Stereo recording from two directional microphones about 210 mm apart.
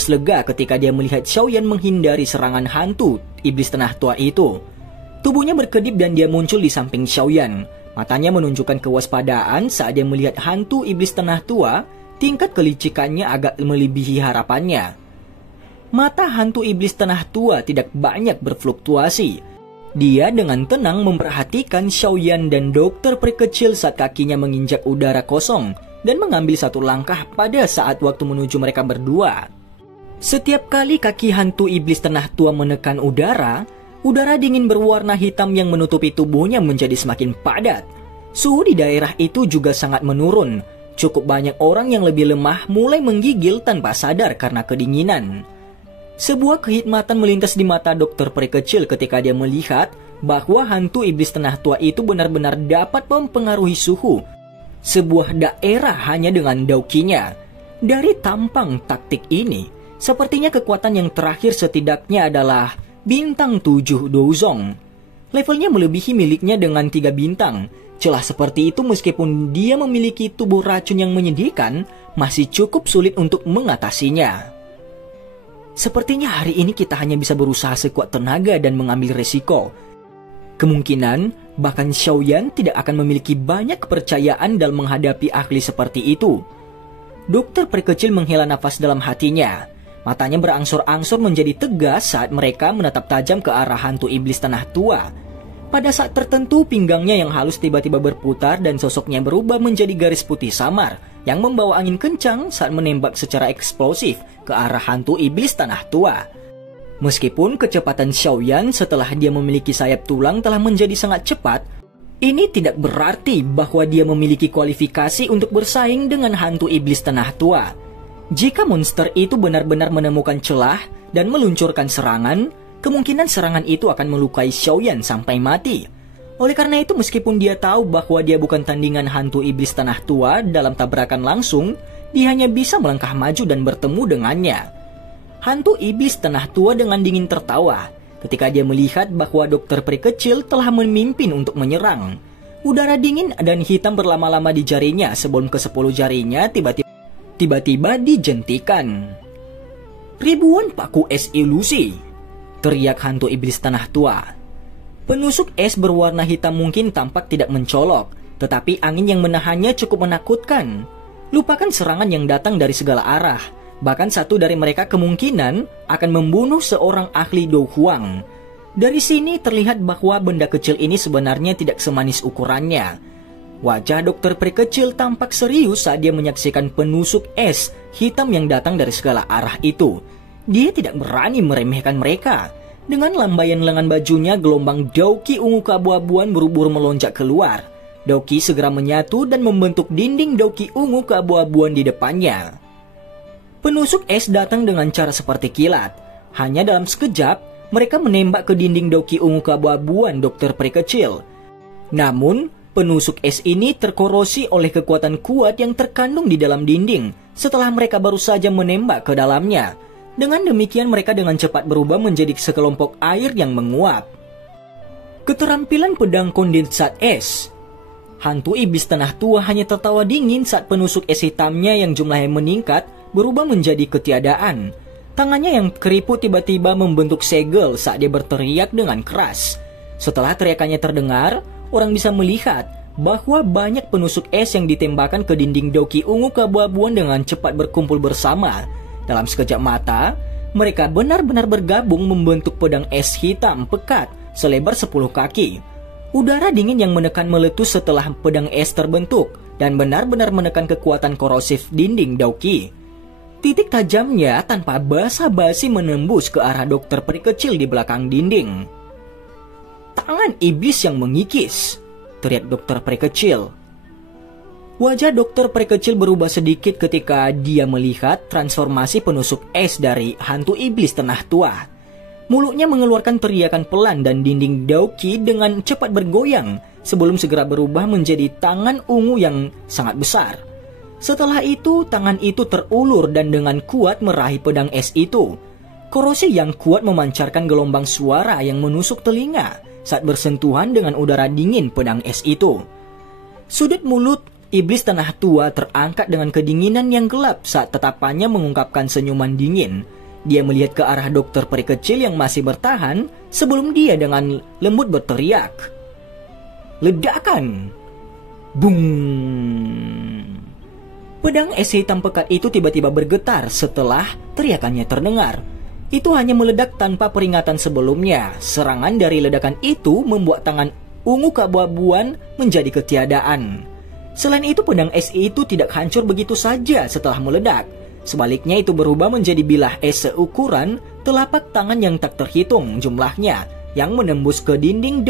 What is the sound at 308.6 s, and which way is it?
Music, 40° right (ahead or behind).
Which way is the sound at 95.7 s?
45° right (ahead or behind).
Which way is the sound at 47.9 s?
45° right (ahead or behind).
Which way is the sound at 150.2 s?
45° right (ahead or behind).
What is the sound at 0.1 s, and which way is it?
Speech, 45° right (ahead or behind).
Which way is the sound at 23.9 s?
45° right (ahead or behind).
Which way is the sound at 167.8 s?
50° right (ahead or behind).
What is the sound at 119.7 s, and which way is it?
A woman's voice, 50° right (ahead or behind).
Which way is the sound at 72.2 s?
45° right (ahead or behind).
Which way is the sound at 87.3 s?
45° right (ahead or behind).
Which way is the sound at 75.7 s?
45° right (ahead or behind).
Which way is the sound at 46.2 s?
45° right (ahead or behind).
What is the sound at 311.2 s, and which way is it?
Speech, 40° right (ahead or behind).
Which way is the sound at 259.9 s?
40° right (ahead or behind).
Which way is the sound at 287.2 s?
45° right (ahead or behind).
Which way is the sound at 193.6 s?
45° right (ahead or behind).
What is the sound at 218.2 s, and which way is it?
Speech, 40° right (ahead or behind).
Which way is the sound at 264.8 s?
40° right (ahead or behind).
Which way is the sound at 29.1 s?
35° right (ahead or behind).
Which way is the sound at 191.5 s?
45° right (ahead or behind).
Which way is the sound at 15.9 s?
45° right (ahead or behind).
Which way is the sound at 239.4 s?
40° right (ahead or behind).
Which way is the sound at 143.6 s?
45° right (ahead or behind).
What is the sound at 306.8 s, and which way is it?
Speech, 40° right (ahead or behind).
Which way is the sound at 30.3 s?
45° right (ahead or behind).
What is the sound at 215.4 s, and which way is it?
Speech, 40° right (ahead or behind).